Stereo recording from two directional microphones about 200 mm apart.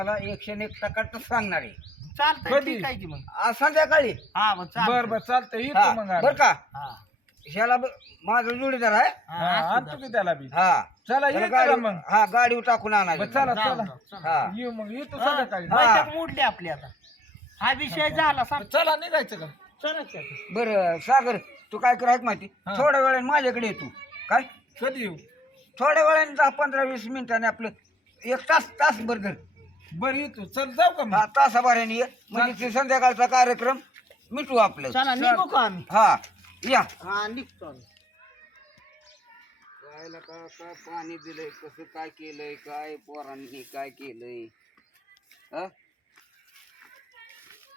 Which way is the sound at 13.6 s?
15° left (ahead or behind).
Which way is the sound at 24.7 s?
20° left (ahead or behind).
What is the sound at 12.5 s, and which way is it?
A woman's voice, 20° left (ahead or behind).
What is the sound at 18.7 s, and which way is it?
A woman's voice, 25° left (ahead or behind).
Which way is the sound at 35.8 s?
5° right (ahead or behind).